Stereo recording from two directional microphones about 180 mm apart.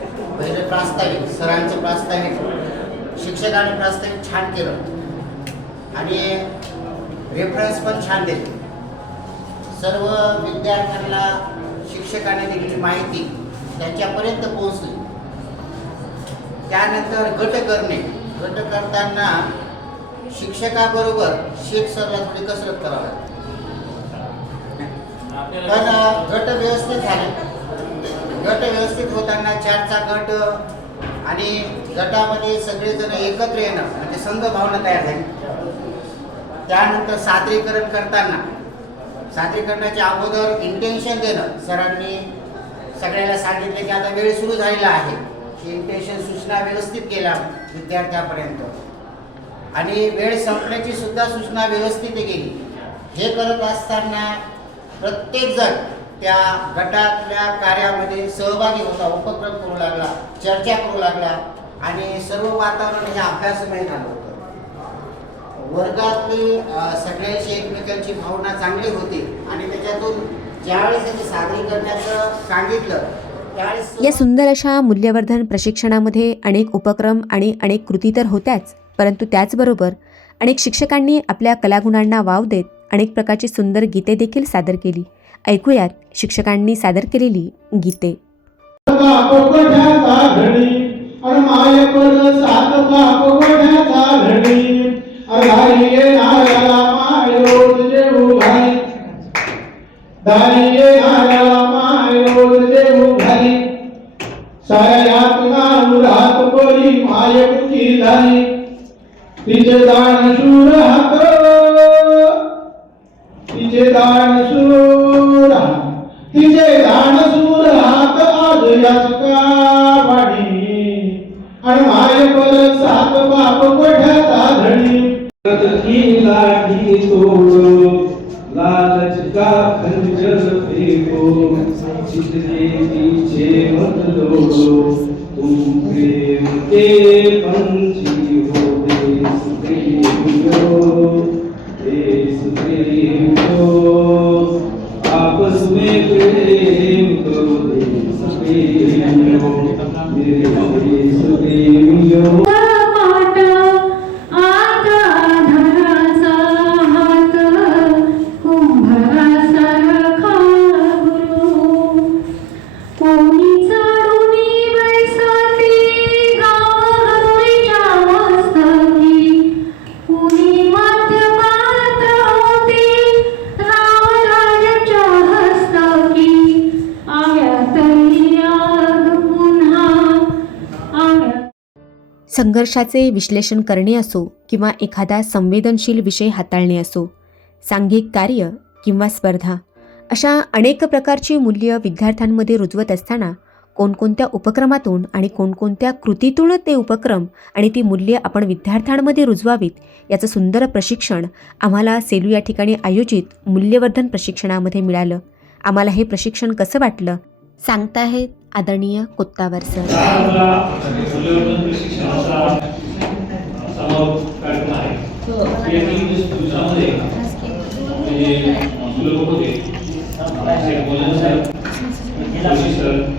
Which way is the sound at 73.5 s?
25° left (ahead or behind).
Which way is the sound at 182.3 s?
25° left (ahead or behind).